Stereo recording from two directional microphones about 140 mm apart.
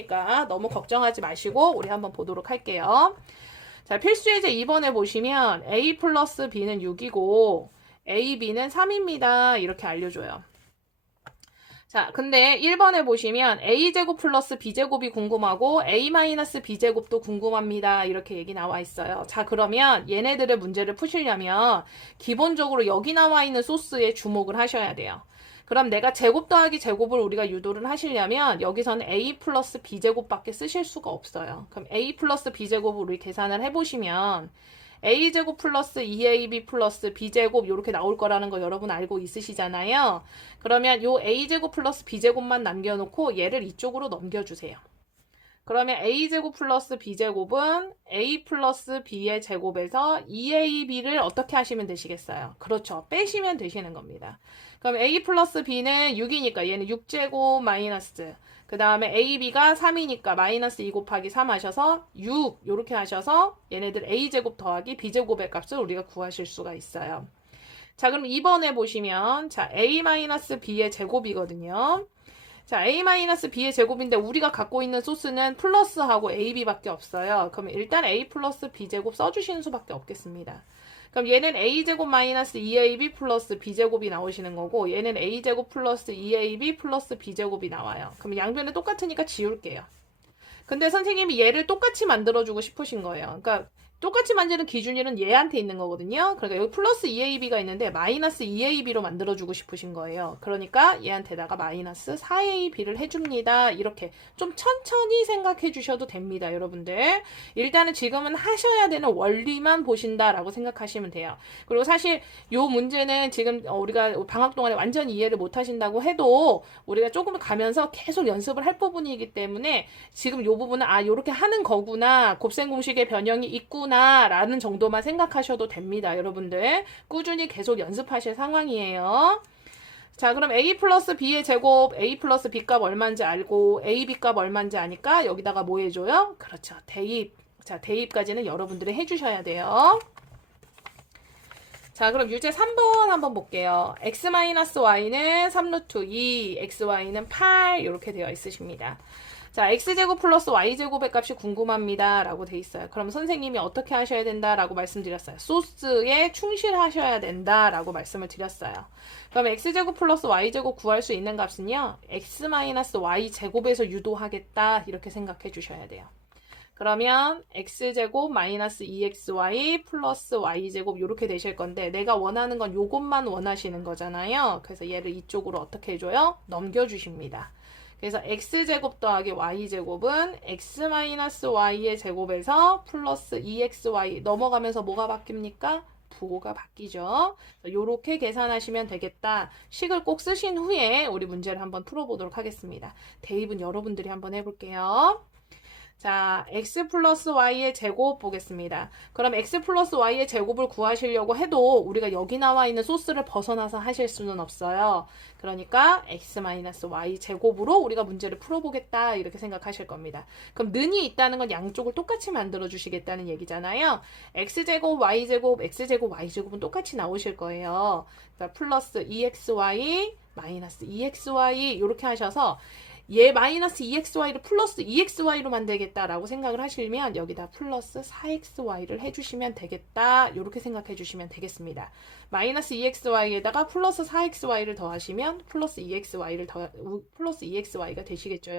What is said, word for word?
그러니까 너무 걱정하지 마시고 우리 한번 보도록 할게요. 자, 필수예제 이 번에 보시면 A 플러스 B는 육이고 A, B는 삼입니다. 이렇게 알려줘요. 자, 근데 일 번에 보시면 A제곱 플러스 B제곱이 궁금하고 A 마이너스 B제곱도 궁금합니다. 이렇게 얘기 나와 있어요. 자, 그러면 얘네들의 문제를 푸시려면 기본적으로 여기 나와 있는 소스에 주목을 하셔야 돼요. 그럼 내가 제곱 더하기 제곱을 우리가 유도를 하시려면 여기서는 A 플러스 B제곱밖에 쓰실 수가 없어요. 그럼 A 플러스 B제곱을 우리 계산을 해보시면 A제곱 플러스 이 에이비 플러스 B제곱 이렇게 나올 거라는 거 여러분 알고 있으시잖아요. 그러면 요 A제곱 플러스 B제곱만 남겨놓고 얘를 이쪽으로 넘겨주세요. 그러면 A제곱 플러스 B제곱은 A 플러스 B의 제곱에서 이 에이비를 어떻게 하시면 되시겠어요? 그렇죠. 빼시면 되시는 겁니다. 그럼 A 플러스 B는 육이니까 얘는 육제곱 마이너스 그 다음에 에이비가 삼이니까 마이너스 이 곱하기 삼 하셔서 육 이렇게 하셔서 얘네들 A제곱 더하기 B제곱의 값을 우리가 구하실 수가 있어요. 자, 그럼 이 번에 보시면 자 A 마이너스 B의 제곱이거든요. 자, A 마이너스 B의 제곱인데 우리가 갖고 있는 소스는 플러스하고 에이비밖에 없어요. 그럼 일단 A 플러스 B제곱 써주시는 수밖에 없겠습니다. 그럼 얘는 A제곱 마이너스 이 에이비 플러스 B제곱이 나오시는 거고 얘는 A제곱 플러스 이 에이비 플러스 B제곱이 나와요. 그럼 양변은 똑같으니까 지울게요. 근데 선생님이 얘를 똑같이 만들어주고 싶으신 거예요. 그러니까 똑같이 만드는 기준일은 얘한테 있는 거거든요. 그러니까 여기 플러스 이 에이비가 있는데 마이너스 이 에이비로 만들어주고 싶으신 거예요. 그러니까 얘한테다가 마이너스 사 에이비를 해줍니다. 이렇게 좀 천천히 생각해 주셔도 됩니다. 여러분들 일단은 지금은 하셔야 되는 원리만 보신다라고 생각하시면 돼요. 그리고 사실 요 문제는 지금 우리가 방학 동안에 완전히 이해를 못 하신다고 해도 우리가 조금 가면서 계속 연습을 할 부분이기 때문에 지금 요 부분은 아 요렇게 하는 거구나 곱셈 공식의 변형이 있구나 라는 정도만 생각하셔도 됩니다. 여러분들 꾸준히 계속 연습하실 상황이에요. 자, 그럼 A 플러스 B의 제곱 A 플러스 B 값 얼마인지 알고 에이비 값 얼마인지 아니까 여기다가 뭐 해줘요? 그렇죠. 대입. 자, 대입까지는 여러분들이 해주셔야 돼요. 자, 그럼 유제 삼 번 한번 볼게요. x-y는 삼 루트 이, xy는 팔 이렇게 되어 있으십니다. 자, x제곱 플러스 y제곱의 값이 궁금합니다. 라고 돼 있어요. 그럼 선생님이 어떻게 하셔야 된다? 라고 말씀드렸어요. 소스에 충실하셔야 된다. 라고 말씀을 드렸어요. 그럼 x제곱 플러스 y제곱 구할 수 있는 값은요. x-y제곱에서 유도하겠다. 이렇게 생각해 주셔야 돼요. 그러면 x제곱 마이너스 이 엑스와이 플러스 y제곱 이렇게 되실 건데 내가 원하는 건 요것만 원하시는 거잖아요. 그래서 얘를 이쪽으로 어떻게 해줘요? 넘겨주십니다. 그래서 x제곱 더하기 y제곱은 x-y의 제곱에서 플러스 이 엑스와이 넘어가면서 뭐가 바뀝니까? 부호가 바뀌죠. 요렇게 계산하시면 되겠다. 식을 꼭 쓰신 후에 우리 문제를 한번 풀어보도록 하겠습니다. 대입은 여러분들이 한번 해볼게요. 자, x 플러스 y의 제곱 보겠습니다. 그럼 x 플러스 y의 제곱을 구하시려고 해도 우리가 여기 나와 있는 소스를 벗어나서 하실 수는 없어요. 그러니까 x 마이너스 y 제곱으로 우리가 문제를 풀어보겠다 이렇게 생각하실 겁니다. 그럼 는이 있다는 건 양쪽을 똑같이 만들어 주시겠다는 얘기잖아요. x제곱 y제곱 x제곱 y제곱은 똑같이 나오실 거예요. 그러니까 플러스 이 엑스와이 마이너스 이 엑스와이 이렇게 하셔서 얘 마이너스 이 엑스와이를 플러스 이 엑스와이로 만들겠다라고 생각을 하시면 여기다 플러스 사 엑스와이를 해주시면 되겠다. 이렇게 생각해 주시면 되겠습니다. 마이너스 이 엑스와이에다가 플러스 사 엑스와이를 더하시면 플러스 이 엑스와이를 더 플러스 이 엑스와이가 되시겠죠.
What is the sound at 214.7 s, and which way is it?
Speech, 30° right (ahead or behind).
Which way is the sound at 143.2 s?
35° right (ahead or behind).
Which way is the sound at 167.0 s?
30° right (ahead or behind).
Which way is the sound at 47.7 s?
30° right (ahead or behind).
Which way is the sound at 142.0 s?
35° right (ahead or behind).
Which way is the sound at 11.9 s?
30° right (ahead or behind).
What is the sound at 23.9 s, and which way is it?
Speech, 30° right (ahead or behind).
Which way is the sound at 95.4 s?
35° right (ahead or behind).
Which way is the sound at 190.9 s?
30° right (ahead or behind).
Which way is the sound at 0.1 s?
45° right (ahead or behind).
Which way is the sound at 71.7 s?
30° right (ahead or behind).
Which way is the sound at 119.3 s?
35° right (ahead or behind).